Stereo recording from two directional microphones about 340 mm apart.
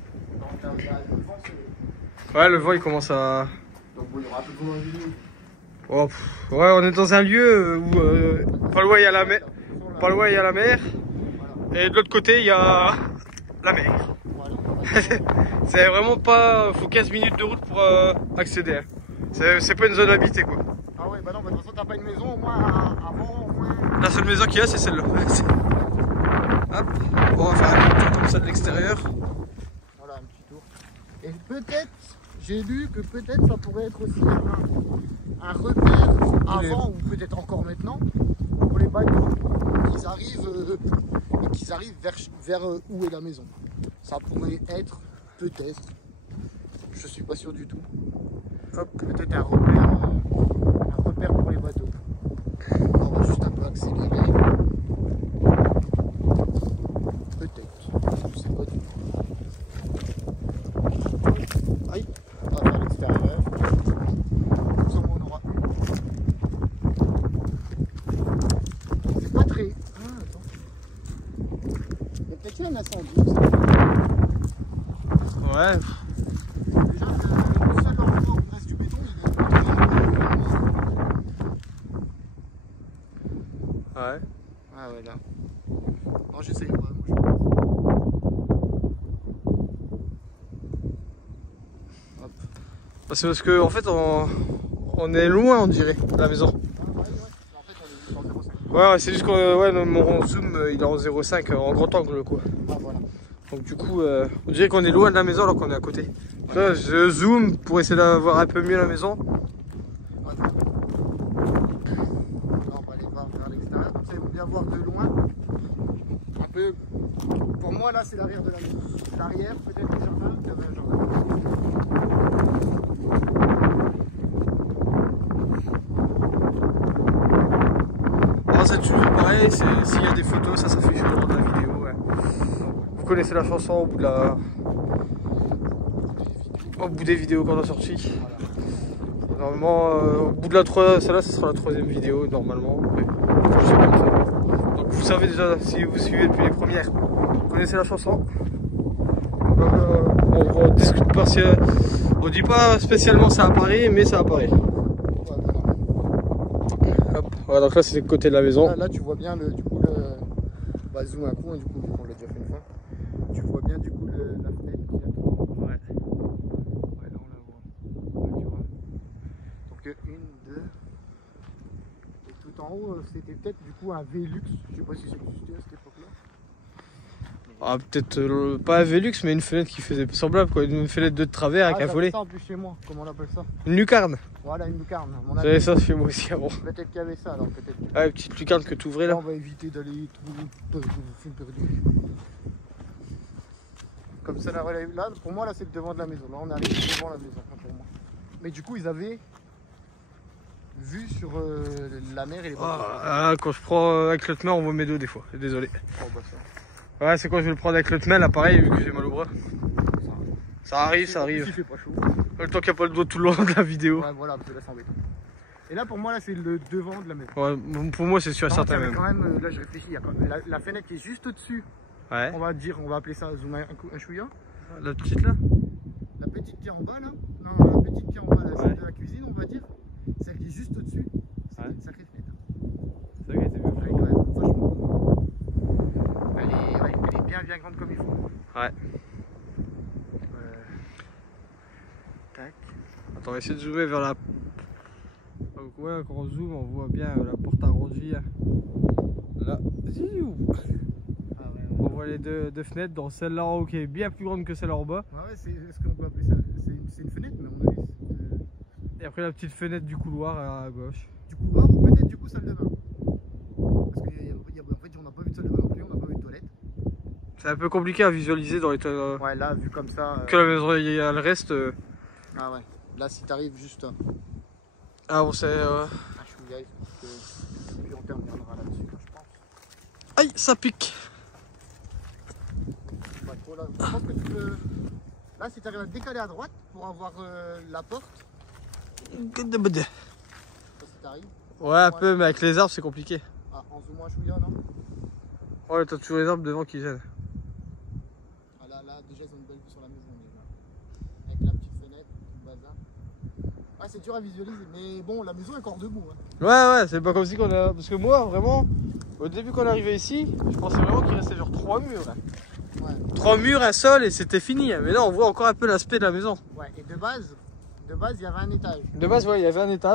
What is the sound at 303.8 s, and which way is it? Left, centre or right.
Speech, centre.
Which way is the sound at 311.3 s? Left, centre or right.
Centre.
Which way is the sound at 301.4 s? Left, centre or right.
Centre.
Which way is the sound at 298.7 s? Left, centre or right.
Centre.